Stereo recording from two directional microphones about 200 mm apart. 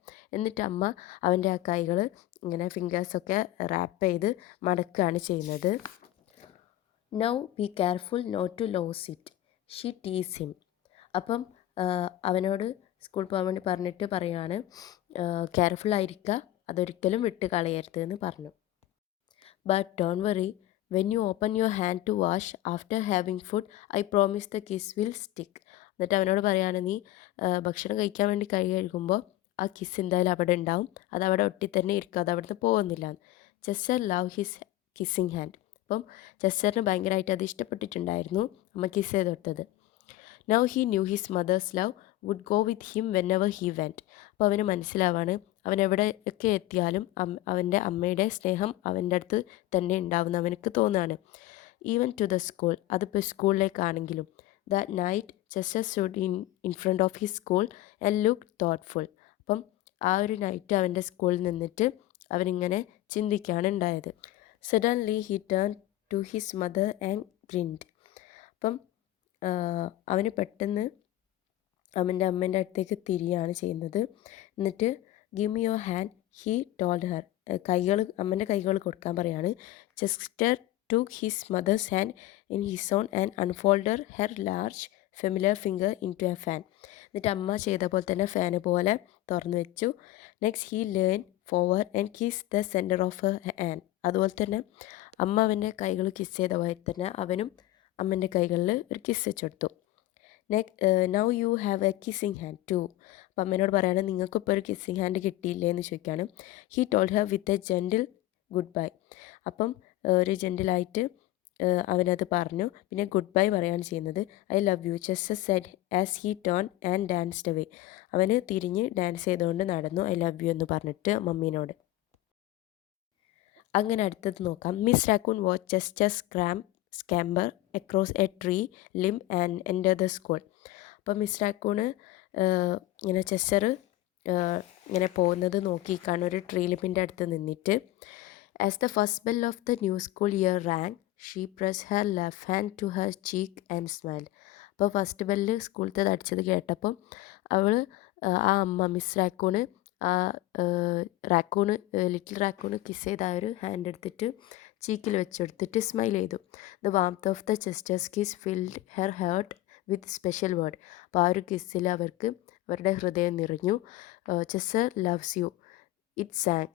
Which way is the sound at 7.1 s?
25° left (ahead or behind).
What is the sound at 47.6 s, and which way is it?
Speech, 40° left (ahead or behind).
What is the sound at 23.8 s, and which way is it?
Speech, 35° left (ahead or behind).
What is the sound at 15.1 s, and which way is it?
A woman's voice, 30° left (ahead or behind).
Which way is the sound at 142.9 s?
40° left (ahead or behind).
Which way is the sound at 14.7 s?
20° left (ahead or behind).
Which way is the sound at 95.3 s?
40° left (ahead or behind).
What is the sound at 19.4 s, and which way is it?
A woman's voice, 30° left (ahead or behind).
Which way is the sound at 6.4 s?
20° left (ahead or behind).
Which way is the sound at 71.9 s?
35° left (ahead or behind).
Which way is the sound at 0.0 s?
40° left (ahead or behind).